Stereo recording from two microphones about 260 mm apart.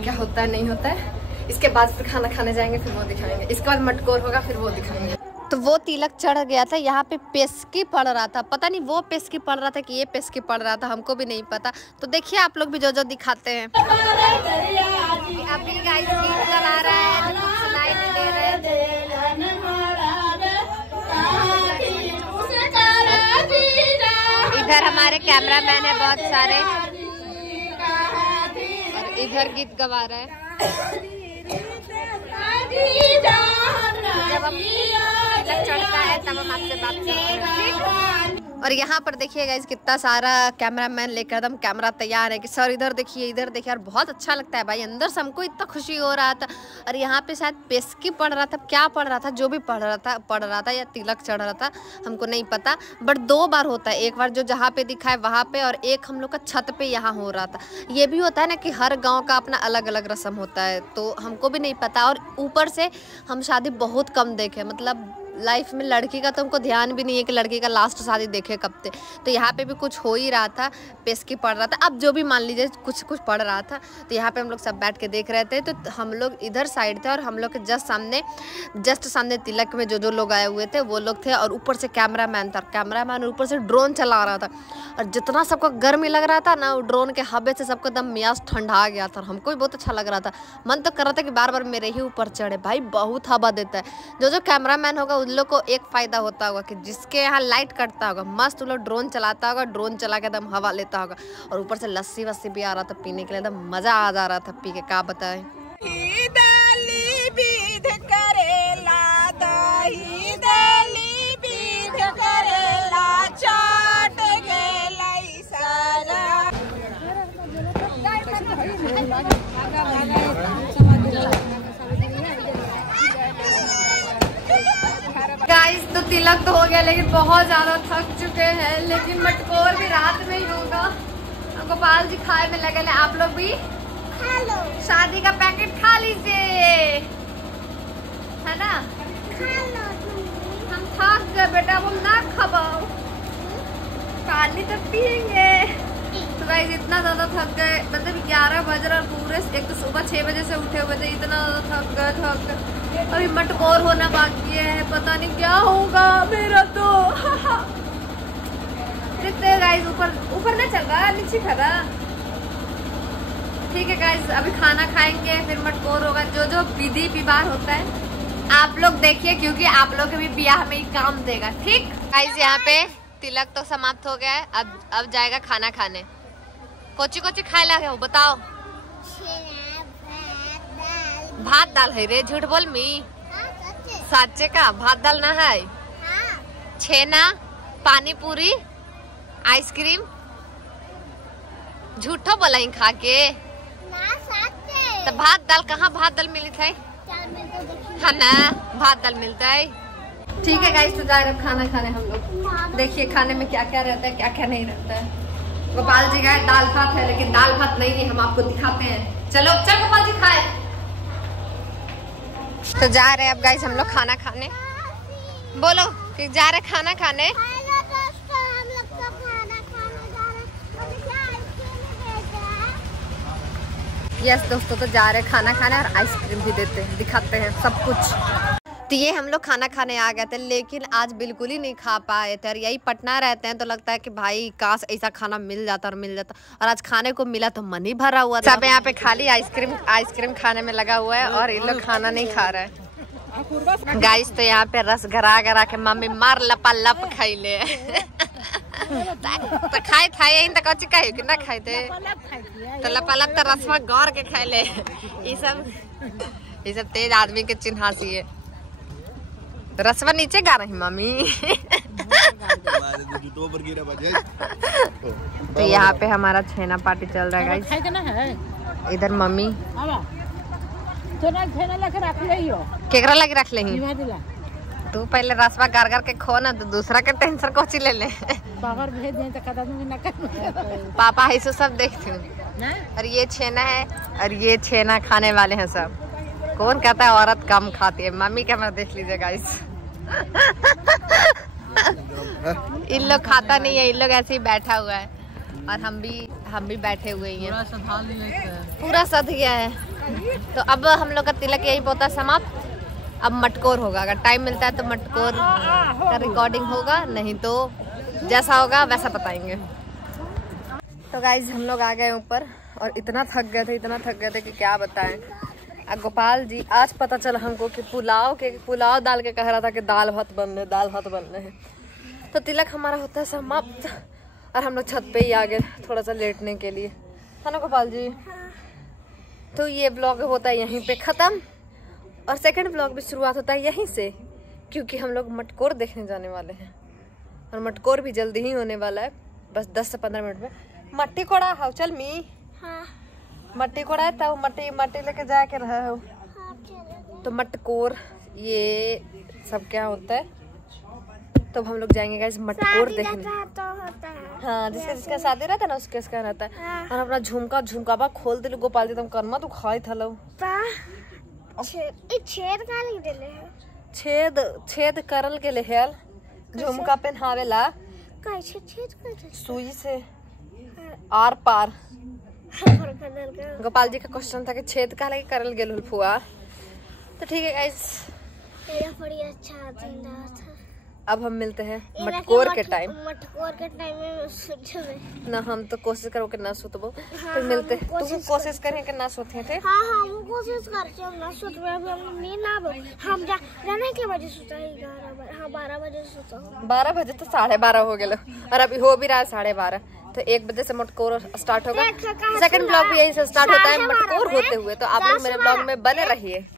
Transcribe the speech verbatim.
क्या होता है नहीं होता है। इसके बाद फिर खाना खाने जाएंगे, फिर वो दिखाएंगे। इसके बाद मटकोर होगा, फिर वो दिखाएंगे। तो वो तिलक चढ़ गया था, यहाँ पे पेस्की पड़ रहा था, पता नहीं वो पेस्की पड़ रहा था कि ये पेस्की पड़ रहा था, हमको भी नहीं पता। तो देखिए आप लोग भी जो जो दिखाते हैं। अभी गाइस गीत चला रहा है, सुनाई नहीं दे रहे। इधर हमारे कैमरामैन है बहुत सारे, और इधर गीत गवा रहा है। जब हम तिलक चढ़ता है तब हम आपसे बात करते हैं। और यहाँ पर देखिए गाइस कितना सारा कैमरामैन लेकर एकदम कैमरा तैयार है कि सर इधर देखिए इधर देखिए। और बहुत अच्छा लगता है भाई, अंदर से हमको इतना खुशी हो रहा था। और यहाँ पे शायद पेस्की पड़ रहा था, क्या पड़ रहा था, जो भी पढ़ रहा था पढ़ रहा था या तिलक चढ़ रहा था हमको नहीं पता। बट दो बार होता है, एक बार जो जहाँ पे दिखा है वहाँ पे, और एक हम लोग का छत पे यहाँ हो रहा था। ये भी होता है ना कि हर गाँव का अपना अलग अलग रस्म होता है, तो हमको भी नहीं पता। और ऊपर से हम शादी बहुत कम देखे, मतलब लाइफ में लड़की का तो हमको ध्यान भी नहीं है कि लड़की का लास्ट शादी देखे कब थे। तो यहाँ पे भी कुछ हो ही रहा था, पेस्की पड़ रहा था, अब जो भी मान लीजिए कुछ कुछ पड़ रहा था। तो यहाँ पे हम लोग सब बैठ के देख रहे थे। तो हम लोग इधर साइड थे और हम लोग के जस्ट सामने जस्ट सामने तिलक में जो जो लोग आए हुए थे वो लोग थे। और ऊपर से कैमरामैन था, कैमरामैन ऊपर से ड्रोन चला रहा था। और जितना सबको गर्मी लग रहा था ना, वो ड्रोन के हवा से सबको एकदम मियाज ठंडा गया था। हमको भी बहुत अच्छा लग रहा था, मन तो कर रहा था कि बार बार मेरे ही ऊपर चढ़े। भाई बहुत हवा देता है। जो जो कैमरामैन होगा उन लोग को एक फ़ायदा होता होगा कि जिसके यहाँ लाइट कटता होगा, मस्त वो लोग ड्रोन चलाता होगा, ड्रोन चला के एकदम हवा लेता होगा। और ऊपर से लस्सी वस्सी भी आ रहा था पीने के लिए, एकदम मज़ा आ जा रहा था पी के, क्या बताएं। गाइस तो तिलक तो हो गया, लेकिन बहुत ज़्यादा थक चुके हैं। लेकिन मटकोर भी रात में ही होगा। गोपाल जी खाए में लगे हैं, आप लोग भी खा लो, शादी का पैकेट खा लीजिए, है ना। खा लो, हम थक गए बेटा, हम ना खबाओ, पानी तो पियेंगे। तो गाइस इतना ज़्यादा थक गए, मतलब ग्यारह बज रहा, पूरे एक तो सुबह छः बजे से उठे हुए थे, इतना ज़्यादा थक गए थक गए। अभी मटकोर होना बाकी है, पता नहीं क्या होगा मेरा तो। देखते हैं गाइस, ऊपर ऊपर ना चल रहा, नीचे खड़ा। ठीक है गाइस, अभी खाना खाएंगे, फिर मटकोर होगा, जो जो विधि विवाह होता है आप लोग देखिए, क्योंकि आप लोग के भी ब्याह में ही काम देगा। ठीक गाइस, यहाँ पे तिलक तो समाप्त हो गया है, अब अब जाएगा खाना खाने। कोची कोची खाए ला हो बताओ। भात दाल है रे, झूठ बोल मी। साचे का भात दाल ना है। छेना, पानी पूरी, आइसक्रीम, झूठो बोला ही खा के ना। तो भात दाल कहाँ भात दाल मिली थे, है ना, भात दाल मिलता है। ठीक है गाइस, तो जा रहे खाना खाने हम लोग। देखिए खाने में क्या क्या रहता है, क्या क्या नहीं रहता है। गोपाल जी का दाल भात है, लेकिन दाल भात नहीं है, हम आपको दिखाते हैं। चलो चल गोपाल जी खाए। तो जा रहे हैं अब गाइस हम लोग खाना खाने। बोलो कि जा रहे खाना खाने। यस दोस्तों, तो जा रहे हैं खाना खाने और आइसक्रीम भी देते हैं, दिखाते हैं सब कुछ। तो ये हम लोग खाना खाने आ गए थे, लेकिन आज बिल्कुल ही नहीं खा पाए थे। और यही पटना रहते हैं तो लगता है कि भाई काश ऐसा खाना मिल जाता और मिल जाता, और आज खाने को मिला तो मन ही भरा हुआ था। सब यहाँ पे खाली आइसक्रीम आइसक्रीम खाने में लगा हुआ है और ये लोग खाना नहीं खा रहे हैं गाइस। तो यहाँ पे रस घरा घरा के मम्मी मार लपा लप खाइले तो खाए खाए तो कच्ची खाए कि ना खाए थे तो लपा लप तो रसवा गौर के खाइले। ये सब ये सब तेज आदमी के चिन्हासी है। रसवा नीचे गा रही मम्मी तो यहाँ पे हमारा छेना पार्टी चल रहा है गाइस। इधर मम्मी केकरा लगे रख ले तू पहले रसवा गार गार के खो ना, तो दूसरा के टेंशन कोची ले ले। पापा भेज दें तो कदा दूंगी ना कर पापा ऐसे सब देखती हूँ। और ये छेना है और ये छेना खाने वाले हैं सब। कौन कहता है औरत कम खाती है? मम्मी कैमरा देख लीजिए गाइस। इन लोग खाता नहीं है, इन लोग ऐसे ही बैठा हुआ है और हम भी हम भी बैठे हुए हैं। पूरा सध गया है। तो अब हम लोग का तिलक यही होता समाप्त। अब मटकोर होगा, अगर टाइम मिलता है तो मटकोर का रिकॉर्डिंग होगा, नहीं तो जैसा होगा वैसा बताएंगे। तो गाइज हम लोग आ गए ऊपर और इतना थक गए थे इतना थक गए थे कि क्या बताएं। गोपाल जी आज पता चला हमको कि पुलाव के पुलाव दाल के कह रहा था कि दाल भात बनने दाल भात बनने हैं। तो तिलक हमारा होता है समाप्त और हम लोग छत पे ही आ गए थोड़ा सा लेटने के लिए, है ना गोपाल जी। तो ये ब्लॉग होता है यहीं पे ख़त्म और सेकंड ब्लॉग भी शुरुआत होता है यहीं से, क्योंकि हम लोग मटकोर देखने जाने वाले हैं और मटकोर भी जल्दी ही होने वाला है, बस दस से पंद्रह मिनट में। मट्टी कोड़ा हाउ चल मी हाँ। मट्टी कोड़ा है तो मट्टी मट्टी लेके जाके रहा हो हाँ, तो मटकोर ये सब क्या होता है। तो हम लोग जाएंगे गाइस मटकोर देखने। तो होता है हाँ, जिसका जिसका शादी रहता है ना उसके इसका रहता है हाँ। और अपना झुमका झुमकाबा खोल दिलो गोपाल जी, तुम कर्मा तो खाई था लो छेद छेद छेद करल के लिए झुमका पहनावेला कैसे छेद सुई से आर पार। गोपाल जी का क्वेश्चन था कि छेद का लगे करल गेल फुआ। तो ठीक है गाइस, अच्छा अब हम मिलते हैं मटकोर के टाइम। मटकोर के टाइम में ना हम तो कोशिश करो कि ना सोतबो हाँ, तो मिलते हैं। तुम कोशिश करें कि ना सोते थे हाँ हाँ वो कोशिश करते हम ना सोते अभी हम नींद ना हम जा जाने के बजे सोता है ग्यारह बजे हाँ बारह बजे सोता हूँ। बारह बजे तो साढ़े बारह हो गए और अभी हो भी रहा है साढ़े बारह। तो एक बजे से मटकोर स्टार्ट होगा। सेकंड ब्लॉग भी यहीं से स्टार्ट होता है मटकोर होते हुए। तो आप लोग मेरे ब्लॉग में बने रहिए।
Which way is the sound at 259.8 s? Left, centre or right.
Centre.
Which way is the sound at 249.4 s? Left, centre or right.
Left.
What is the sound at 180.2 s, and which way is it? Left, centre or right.
Vehicle, left.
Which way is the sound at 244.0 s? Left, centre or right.
Centre.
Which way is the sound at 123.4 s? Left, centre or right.
Right.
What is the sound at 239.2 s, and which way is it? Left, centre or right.
Speech, centre.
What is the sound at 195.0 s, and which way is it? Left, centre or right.
A woman's voice, centre.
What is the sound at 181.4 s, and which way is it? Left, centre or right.
A woman's voice, centre.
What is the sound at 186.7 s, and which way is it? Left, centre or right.
A woman's voice, centre.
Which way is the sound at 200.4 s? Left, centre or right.
Centre.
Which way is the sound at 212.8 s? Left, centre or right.
Centre.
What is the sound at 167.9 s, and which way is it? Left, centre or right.
Vehicle, left.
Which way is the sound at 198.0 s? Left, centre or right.
Centre.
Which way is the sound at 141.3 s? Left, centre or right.
Centre.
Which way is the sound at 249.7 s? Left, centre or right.
Centre.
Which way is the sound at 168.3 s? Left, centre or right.
Centre.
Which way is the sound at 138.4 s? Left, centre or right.
Centre.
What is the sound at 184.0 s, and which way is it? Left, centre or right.
A woman's voice, centre.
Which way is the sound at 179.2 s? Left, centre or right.
Left.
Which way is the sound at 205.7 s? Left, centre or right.
Centre.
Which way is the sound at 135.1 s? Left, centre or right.
Centre.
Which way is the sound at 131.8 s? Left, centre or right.
Centre.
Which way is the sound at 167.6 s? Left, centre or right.
Centre.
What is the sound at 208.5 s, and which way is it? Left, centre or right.
A woman's voice, centre.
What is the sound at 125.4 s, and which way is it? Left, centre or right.
A woman's voice, centre.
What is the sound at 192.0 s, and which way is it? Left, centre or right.
A woman's voice, centre.